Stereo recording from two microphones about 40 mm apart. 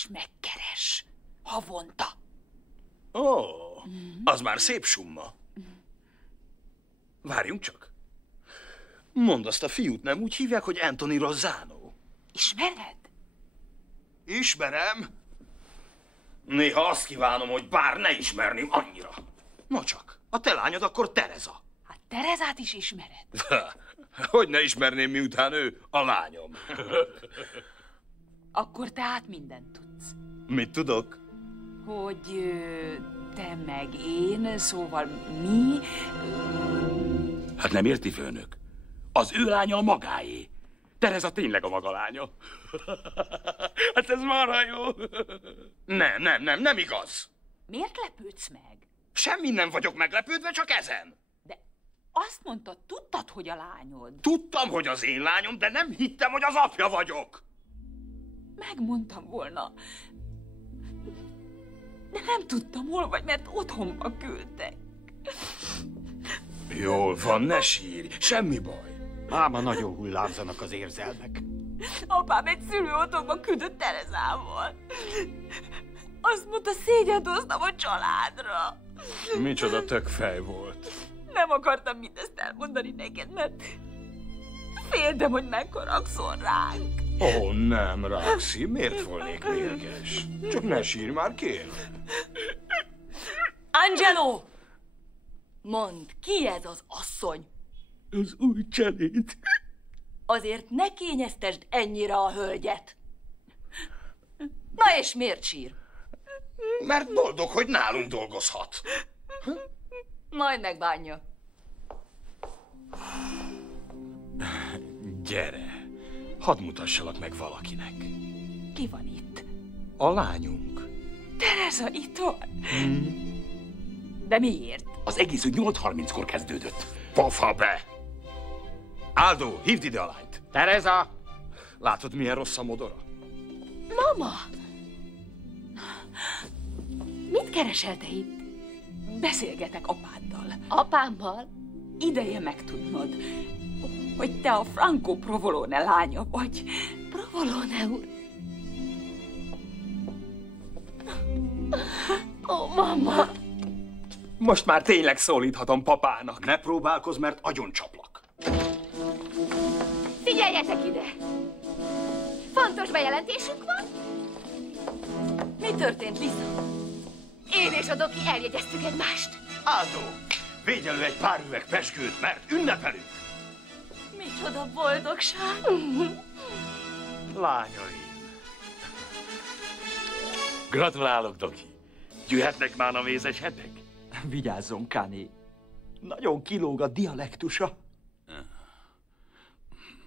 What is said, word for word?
megkeres. Havonta. Ó, oh, mm. az már szép summa. Várjunk csak. Mondd, azt a fiút nem úgy hívják, hogy Anthony Rozzano. Ismered? Ismerem. Néha azt kívánom, hogy bár ne ismerném annyira. No csak, a te lányod akkor Tereza. Hát Terezát is ismered? Hogy ne ismerném, miután ő a lányom. Akkor tehát mindent tudsz. Mit tudok? Hogy te meg én, szóval mi... Hát nem érti, főnök? Az ő lánya a magáé. Tereza tényleg a maga lánya. Hát ez marha jó. Nem, nem, nem, nem igaz. Miért lepődsz meg? Semmi nem vagyok meglepődve, csak ezen. De azt mondtad, tudtad, hogy a lányod. Tudtam, hogy az én lányom, de nem hittem, hogy az apja vagyok. Megmondtam volna. De nem tudtam, hol vagy, mert otthonba küldtek. Jól van, ne sírj, semmi baj. Máma nagyon hullámzanak az érzelmek. Apám egy szülő otthonba küldött Terezával. Azt mondta, szégyent hoztam a családra. Micsoda tök fej volt. Nem akartam mindezt elmondani neked, mert féltem, hogy megharagszol ránk. Ó, oh, nem, Roxy, miért volnék mérges? Csak ne sírj már, kérlek. Angelo! Mondd, ki ez az asszony? Az új cseléd. Azért ne kényeztesd ennyire a hölgyet. Na és miért sír? Mert boldog, hogy nálunk dolgozhat. Majd megbánja. Gyere, hadd mutassalak meg valakinek. Ki van itt? A lányunk. Tereza itt van? Hmm. De miért? Az egész úgy nyolc harminckor kezdődött. Pofa be! Aldo, hívd ide a lányt. Tereza! Látod, milyen rossz a modora? Mama! Mit keresel te itt? Beszélgetek apáddal. Apámmal? Ideje megtudnod, hogy te a Franco Provolone lánya vagy. Provolone úr? Ó, oh, mama! Most már tényleg szólíthatom papának. Ne próbálkozz, mert agyoncsaplak. Figyeljetek ide! Fontos bejelentésünk van? Mi történt, Lisa? Én és a Doki eljegyeztük egymást. Aldo, végy elő egy pár üveg pezsgőt, mert ünnepelünk. Micsoda boldogság! Lányaim! Gratulálok, Doki. Jöhetnek már a mézes hetek? Vigyázzon, Kani. Nagyon kilóg a dialektusa.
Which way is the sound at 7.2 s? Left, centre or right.
Right.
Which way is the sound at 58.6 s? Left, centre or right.
Right.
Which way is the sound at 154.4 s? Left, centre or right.
Right.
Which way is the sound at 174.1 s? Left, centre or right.
Right.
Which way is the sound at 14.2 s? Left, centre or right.
Right.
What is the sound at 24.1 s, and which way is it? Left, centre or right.
A man's voice, right.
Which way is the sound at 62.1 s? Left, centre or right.
Right.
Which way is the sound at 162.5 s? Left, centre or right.
Right.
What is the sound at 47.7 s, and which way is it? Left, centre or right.
A woman's voice, right.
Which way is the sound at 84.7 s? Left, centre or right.
Right.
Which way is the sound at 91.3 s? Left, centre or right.
Right.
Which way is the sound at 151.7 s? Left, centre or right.
Right.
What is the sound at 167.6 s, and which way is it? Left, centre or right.
Music, centre.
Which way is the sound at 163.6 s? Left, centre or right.
Right.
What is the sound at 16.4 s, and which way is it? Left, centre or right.
A man's voice, right.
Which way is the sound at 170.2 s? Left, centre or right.
Right.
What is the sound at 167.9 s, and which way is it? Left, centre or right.
Speech, right.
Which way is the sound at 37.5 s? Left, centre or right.
Right.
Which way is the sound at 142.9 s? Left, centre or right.
Right.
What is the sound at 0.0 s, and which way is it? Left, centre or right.
Speech, right.